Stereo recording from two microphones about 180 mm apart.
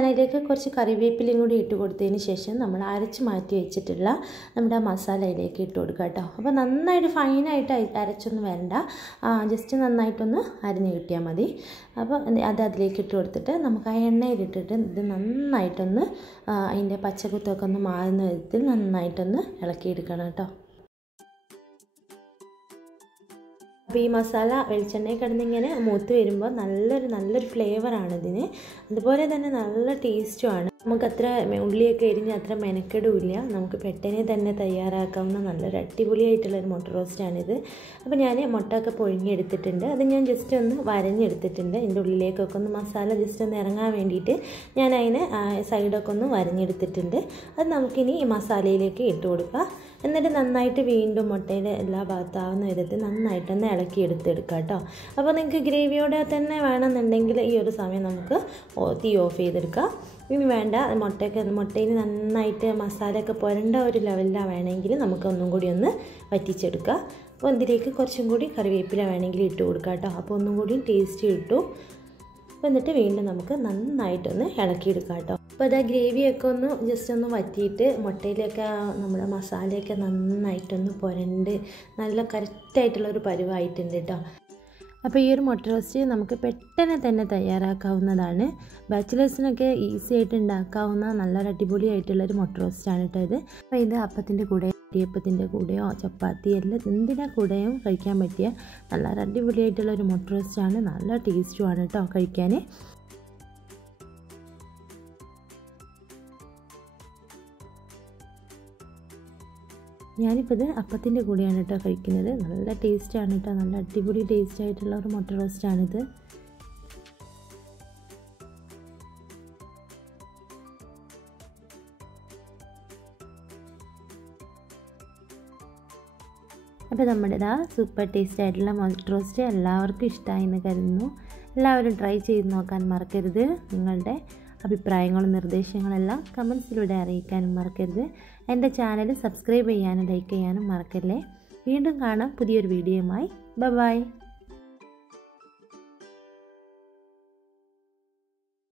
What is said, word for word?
അതിലേക്ക് കുറച്ച് കറിവേപ്പിലയും കൂടി ഇട്ട് കൊടുത്തതിന് ശേഷം നമ്മൾ അരച്ച് മാറ്റി വെച്ചിട്ടുള്ള നമ്മുടെ മസാലയിലേക്ക് ഇട്ട് കൊടുക്കുക കേട്ടോ. അപ്പോൾ നന്നായിട്ട് ഫൈനായിട്ട് അരച്ചൊന്നും വേണ്ട, ജസ്റ്റ് നന്നായിട്ടൊന്ന് അരിഞ്ഞ് കിട്ടിയാൽ മതി. അപ്പോൾ അത് അതിലേക്ക് ഇട്ട് കൊടുത്തിട്ട് നമുക്ക് ആ എണ്ണയിലിട്ടിട്ട് ഇത് നന്നായിട്ടൊന്ന് അതിൻ്റെ പച്ചക്കുത്തൊക്കെ ഒന്ന് മാറുന്ന വിധത്തിൽ നന്നായിട്ടൊന്ന് ഇളക്കിയെടുക്കണം കേട്ടോ. അപ്പോൾ ഈ മസാല വെളിച്ചെണ്ണയിൽ കിടന്നിങ്ങനെ മൂത്ത് വരുമ്പോൾ നല്ലൊരു നല്ലൊരു ഫ്ലേവറാണ് ഇതിന്, അതുപോലെ തന്നെ നല്ല ടേസ്റ്റുമാണ്. നമുക്ക് അത്ര ഉള്ളിയൊക്കെ എരിഞ്ഞ് അത്ര മെനക്കെടുമില്ല, നമുക്ക് പെട്ടെന്ന് തന്നെ തയ്യാറാക്കാവുന്ന നല്ലൊരു അടിപൊളിയായിട്ടുള്ളൊരു മുട്ട റോസ്റ്റാണിത്. അപ്പോൾ ഞാൻ മുട്ടയൊക്കെ പൊഴിഞ്ഞെടുത്തിട്ടുണ്ട്, അത് ഞാൻ ജസ്റ്റ് ഒന്ന് വരഞ്ഞെടുത്തിട്ടുണ്ട്. ഇതിൻ്റെ ഉള്ളിലേക്കൊക്കെ ഒന്ന് മസാല ജസ്റ്റ് ഒന്ന് ഇറങ്ങാൻ വേണ്ടിയിട്ട് ഞാൻ അതിനെ സൈഡൊക്കെ ഒന്ന് വരഞ്ഞെടുത്തിട്ടുണ്ട്. അത് നമുക്കിനി ഈ മസാലയിലേക്ക് ഇട്ട് കൊടുക്കാം. എന്നിട്ട് നന്നായിട്ട് വീണ്ടും മുട്ടയുടെ എല്ലാ ഭാഗത്താവുന്ന വിധത്തിൽ നന്നായിട്ടൊന്ന് ഇളക്കി എടുത്തെടുക്കുക കേട്ടോ. അപ്പോൾ നിങ്ങൾക്ക് ഗ്രേവിയോടെ തന്നെ വേണമെന്നുണ്ടെങ്കിൽ ഈ ഒരു സമയം നമുക്ക് തീ ഓഫ് ചെയ്തെടുക്കാം. ഇനി വേണ്ട, മുട്ടയൊക്കെ മുട്ടയിൽ നന്നായിട്ട് മസാലയൊക്കെ പുരണ്ട ഒരു ലെവലിലാണ് വേണമെങ്കിൽ നമുക്കൊന്നും കൂടി ഒന്ന് വറ്റിച്ചെടുക്കുക. അപ്പോൾ ഇതിലേക്ക് കുറച്ചും കൂടി കറിവേപ്പില വേണമെങ്കിൽ ഇട്ട് കൊടുക്കുക കേട്ടോ. അപ്പോൾ ഒന്നും കൂടി ടേസ്റ്റ് കിട്ടും. അപ്പോൾ എന്നിട്ട് വീണ്ടും നമുക്ക് നന്നായിട്ടൊന്ന് ഇളക്കിയെടുക്കാം കേട്ടോ. അപ്പോൾ അത് ആ ഗ്രേവിയൊക്കെ ഒന്ന് ജസ്റ്റ് ഒന്ന് വറ്റിയിട്ട് മുട്ടയിലൊക്കെ നമ്മുടെ മസാലയൊക്കെ നന്നായിട്ടൊന്ന് പുരണ്ട് നല്ല കറക്റ്റായിട്ടുള്ളൊരു പരുവായിട്ടുണ്ട് കേട്ടോ. അപ്പോൾ ഈ ഒരു മുട്ട റോസ്റ്റ് നമുക്ക് പെട്ടെന്ന് തന്നെ തയ്യാറാക്കാവുന്നതാണ്. ബാച്ചിലേഴ്സിനൊക്കെ ഈസി ആയിട്ട് ഉണ്ടാക്കാവുന്ന നല്ലൊരു അടിപൊളിയായിട്ടുള്ളൊരു മുട്ട റോസ്റ്റാണ് കേട്ടോ ഇത്. അപ്പോൾ ഇത് അപ്പത്തിൻ്റെ കൂടെ, ഇടിയപ്പത്തിൻ്റെ കൂടെയോ ചപ്പാത്തി എല്ലാം എന്തിനാ കൂടെയും കഴിക്കാൻ പറ്റിയ നല്ല അടിപൊളിയായിട്ടുള്ളൊരു മുട്ട റോസ്റ്റാണ്. നല്ല ടേസ്റ്റുമാണ് കേട്ടോ കഴിക്കാൻ. ഞാനിപ്പോൾ ഇത് അപ്പത്തിൻ്റെ കൂടെയാണ് കേട്ടോ കഴിക്കുന്നത്. നല്ല ടേസ്റ്റാണ് കേട്ടോ, നല്ല അടിപൊളി ടേസ്റ്റ് ആയിട്ടുള്ള ഒരു മുട്ട റോസ്റ്റാണിത്. അപ്പോൾ നമ്മുടെ ഇതാ സൂപ്പർ ടേസ്റ്റ് ആയിട്ടുള്ള മുട്ട റോസ്റ്റ് എല്ലാവർക്കും ഇഷ്ടമായി എന്ന് കരുതുന്നു. എല്ലാവരും ട്രൈ ചെയ്ത് നോക്കാൻ മറക്കരുത്. നിങ്ങളുടെ അഭിപ്രായങ്ങളും നിർദ്ദേശങ്ങളെല്ലാം കമൻസിലൂടെ അറിയിക്കാനും മറക്കരുത്. എൻ്റെ ചാനൽ സബ്സ്ക്രൈബ് ചെയ്യാനും ലൈക്ക് ചെയ്യാനും മറക്കല്ലേ. വീണ്ടും കാണാം പുതിയൊരു വീഡിയോയുമായി. Bye bye.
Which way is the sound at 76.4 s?
Centre (ahead or behind).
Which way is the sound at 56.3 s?
Centre (ahead or behind).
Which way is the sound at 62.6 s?
Centre (ahead or behind).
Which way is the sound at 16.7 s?
Centre (ahead or behind).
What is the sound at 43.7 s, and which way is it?
A woman's voice, centre (ahead or behind).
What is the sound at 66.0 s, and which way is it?
A woman's voice, 35° left (ahead or behind).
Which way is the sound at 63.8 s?
Centre (ahead or behind).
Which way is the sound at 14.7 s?
20° left (ahead or behind).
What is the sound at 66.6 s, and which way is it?
Speech, centre (ahead or behind).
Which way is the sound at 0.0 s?
Centre (ahead or behind).